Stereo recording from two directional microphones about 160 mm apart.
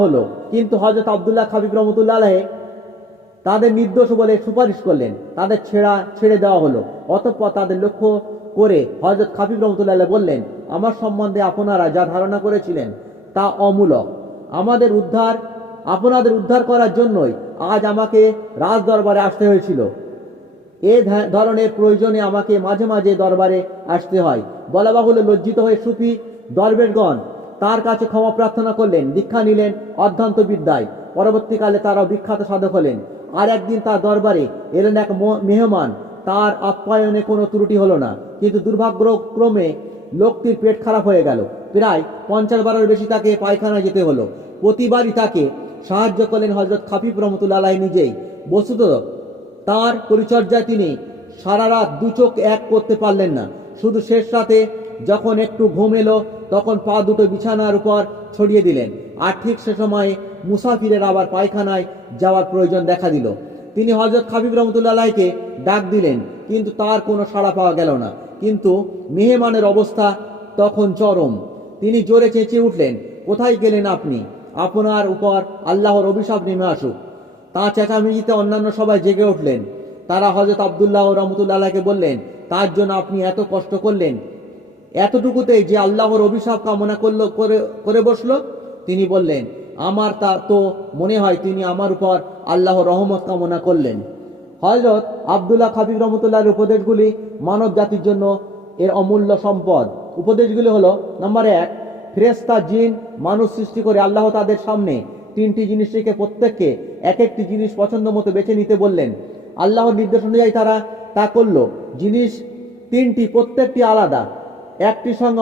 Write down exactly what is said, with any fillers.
হলো, কিন্তু হযরত আব্দুল্লাহ খাবিব রহমতুল্লাহ আলাইহি তাদের নির্দোষ বলে সুপারিশ করলেন, তাদের ছেড়া ছেড়ে দেওয়া হলো। অতঃপর তাদের লক্ষ্য করে হযরত খাবিব রহমতুল্লাহ আলাইহি বললেন, আমার সম্বন্ধে আপনারা যা ধারণা করেছিলেন তা অমূলক। আমাদের উদ্ধার আপনাদের উদ্ধার করার জন্যই আজ আমাকে রাজ দরবারে আসতে হয়েছিল। এ ধরনের প্রয়োজনে আমাকে মাঝে মাঝে দরবারে আসতে হয়। বলা বাহুল্য, লজ্জিত হয়ে সুফি দরবেশগণ তার কাছে ক্ষমা প্রার্থনা করলেন, দীক্ষা নিলেন অধ্যান্ত বিদ্যায়। পরবর্তীকালে তারাও বিখ্যাত সাধক হলেন। আর একদিন তার দরবারে এলেন এক মেহমান। তার আপ্যায়নে কোনো ত্রুটি হলো না, কিন্তু দুর্ভাগ্যক্রমে লোকটির পেট খারাপ হয়ে গেল। প্রায় পঞ্চাশ বারের বেশি তাকে পায়খানা যেতে হলো। প্রতিবারই তাকে সাহায্য করলেন হযরত খাবিব রহমতুল্লাহ আলাইহি নিজেই। বস্তুত তার পরিচর্যায় তিনি সারা রাত দু চোখ এক করতে পারলেন না। শুধু শেষ রাতে যখন একটু ঘুম এলো তখন পা দুটো বিছানার উপর ছড়িয়ে দিলেন। আর ঠিক সে সময়ে মুসাফিরের আবার পায়খানায় যাওয়ার প্রয়োজন দেখা দিল। তিনি হযরত খাবিব রহমতুল্লাহ আলাইহিকে ডাক দিলেন, কিন্তু তার কোনো সাড়া পাওয়া গেল না। কিন্তু মেহমানের অবস্থা তখন চরম। তিনি জোরে চেঁচিয়ে উঠলেন, কোথায় গেলেন আপনি? আপনার উপর আল্লাহর অভিশাপ নেমে আসুক। তা চেঁচামেচিতে অন্যান্য সবাই জেগে উঠলেন। তারা হযরত আব্দুল্লাহ রহমতুল্লাহ আলাইহিকে বললেন, তার জন্য আপনি এত কষ্ট করলেন, এতটুকুতেই যে আল্লাহর অভিশাপ কামনা করলো করে করে বসলো? তিনি বললেন, আমার তা তো মনে হয় তিনি আমার উপর আল্লাহর রহমত কামনা করলেন। হযরত আব্দুল্লাহ খাবিব রহমতুল্লাহর উপদেশগুলি মানব জাতির জন্য এর অমূল্য সম্পদ। উপদেশগুলি হলো, নাম্বার এক, ফেরেশতা জিন মানুষ সৃষ্টি করে আল্লাহ তাদের সামনে তিনটি জিনিস রেখে প্রত্যেককে এক একটি জিনিস পছন্দ মতো বেছে নিতে বললেন। আল্লাহর নির্দেশ অনুযায়ী তারা তা করলো। জিনিস তিনটি, প্রত্যেকটি আলাদা, একটি সঙ্গে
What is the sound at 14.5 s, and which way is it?
A man's voice, 25° right (ahead or behind).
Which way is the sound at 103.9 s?
15° right (ahead or behind).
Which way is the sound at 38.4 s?
20° right (ahead or behind).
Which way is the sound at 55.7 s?
20° right (ahead or behind).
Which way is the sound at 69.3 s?
20° right (ahead or behind).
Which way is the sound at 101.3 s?
20° right (ahead or behind).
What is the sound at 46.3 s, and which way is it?
A man's voice, 25° right (ahead or behind).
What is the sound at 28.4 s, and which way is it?
A man's voice, 25° right (ahead or behind).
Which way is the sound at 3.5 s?
20° right (ahead or behind).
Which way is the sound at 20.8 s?
25° right (ahead or behind).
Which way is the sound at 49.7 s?
20° right (ahead or behind).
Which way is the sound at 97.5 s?
25° right (ahead or behind).